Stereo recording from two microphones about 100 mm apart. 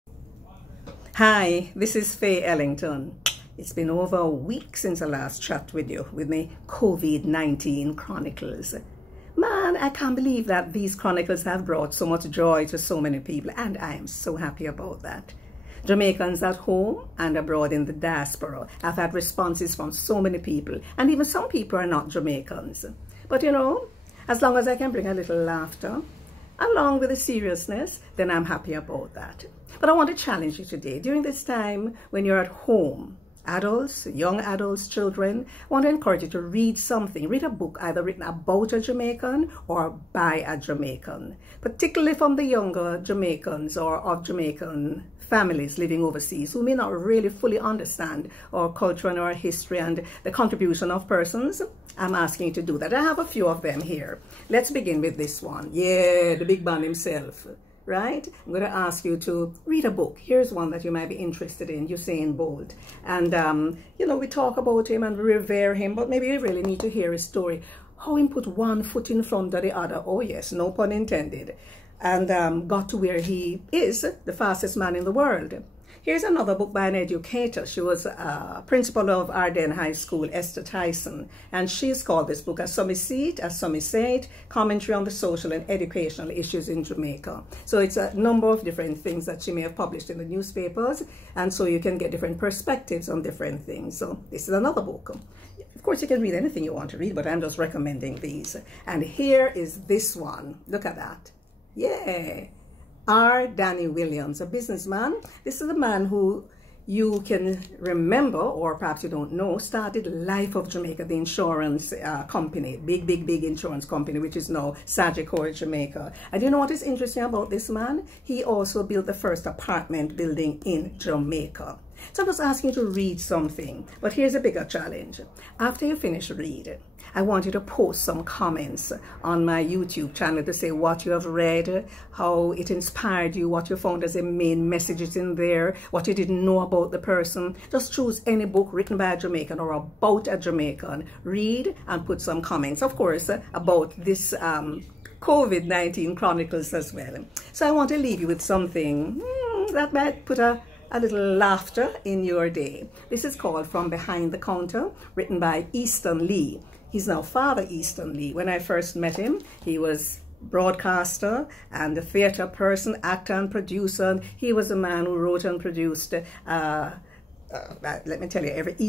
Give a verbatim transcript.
Hi, this is Faye Ellington. It's been over a week since I last chat with you with my COVID nineteen chronicles. Man, I can't believe that these chronicles have brought so much joy to so many people, and I am so happy about that. Jamaicans at home and abroad in the diaspora. I've had responses from so many people, and even some people are not Jamaicans. But you know, as long as I can bring a little laughter along with the seriousness, then I'm happy about that. But I want to challenge you today. During this time when you're at home, adults, young adults, children, I want to encourage you to read something. Read a book either written about a Jamaican or by a Jamaican, particularly from the younger Jamaicans or of Jamaican families living overseas who may not really fully understand our culture and our history and the contribution of persons. I'm asking you to do that. I have a few of them here. Let's begin with this one. Yeah, the big man himself. Right? I'm going to ask you to read a book. Here's one that you might be interested in, Usain Bolt. And, um, you know, we talk about him and revere him, but maybe you really need to hear his story. How he put one foot in front of the other. Oh, yes, no pun intended. And um, got to where he is, the fastest man in the world. Here's another book by an educator. She was a principal of Arden High School, Esther Tyson. And she's called this book, As Some See It, As Some Say It, Commentary on the Social and Educational Issues in Jamaica. So it's a number of different things that she may have published in the newspapers. And so you can get different perspectives on different things. So this is another book. Of course, you can read anything you want to read, but I'm just recommending these. And here is this one. Look at that. Yeah. R. Danny Williams, a businessman. This is the man who you can remember, or perhaps you don't know, started Life of Jamaica, the insurance uh, company, big, big, big insurance company, which is now Sagicor Jamaica. And you know what is interesting about this man? He also built the first apartment building in Jamaica. So I'm just asking you to read something, but here's a bigger challenge. After you finish reading, I want you to post some comments on my YouTube channel to say what you have read, how it inspired you, what you found as the main messages in there, what you didn't know about the person. Just choose any book written by a Jamaican or about a Jamaican. Read and put some comments, of course, about this um, COVID nineteen chronicles as well. So I want to leave you with something hmm, that might put a a little laughter in your day. This is called From Behind the Counter, written by Easton Lee. He's now Father Easton Lee. When I first met him, he was broadcaster and a theater person, actor and producer. He was a man who wrote and produced, uh, uh, let me tell you, every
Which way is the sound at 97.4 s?
20° left (ahead or behind).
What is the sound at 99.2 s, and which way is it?
A woman's voice, 30° left (ahead or behind).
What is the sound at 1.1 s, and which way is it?
A woman's voice, 5° left (ahead or behind).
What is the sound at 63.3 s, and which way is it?
Speech, 10° left (ahead or behind).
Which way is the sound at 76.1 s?
Centre (ahead or behind).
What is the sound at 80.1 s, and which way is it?
Speech, 5° left (ahead or behind).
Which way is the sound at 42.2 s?
15° left (ahead or behind).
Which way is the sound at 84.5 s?
10° left (ahead or behind).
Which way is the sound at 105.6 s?
25° left (ahead or behind).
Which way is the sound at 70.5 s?
5° left (ahead or behind).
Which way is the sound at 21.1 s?
20° left (ahead or behind).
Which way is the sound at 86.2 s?
20° left (ahead or behind).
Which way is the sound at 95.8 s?
15° left (ahead or behind).